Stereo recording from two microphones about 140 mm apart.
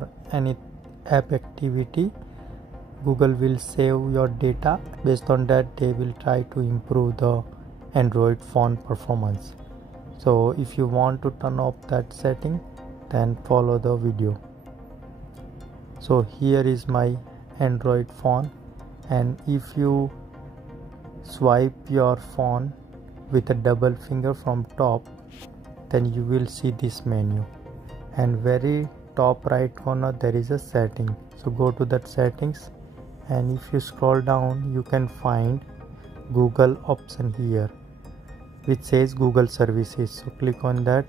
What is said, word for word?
any app activity, Google will save your data. Based on that, they will try to improve the Android phone performance. So if you want to turn off that setting, then follow the video. So here is my Android phone, and if you swipe your phone with a double finger from top, then you will see this menu, and very top right corner there is a setting. So go to that settings, and if you scroll down you can find Google option here which says Google services. So click on that,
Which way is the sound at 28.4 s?
25° right (ahead or behind).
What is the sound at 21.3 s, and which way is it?
Speech, 25° right (ahead or behind).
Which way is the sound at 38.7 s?
25° right (ahead or behind).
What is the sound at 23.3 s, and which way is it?
Speech, 30° right (ahead or behind).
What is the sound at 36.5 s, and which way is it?
Speech, 25° right (ahead or behind).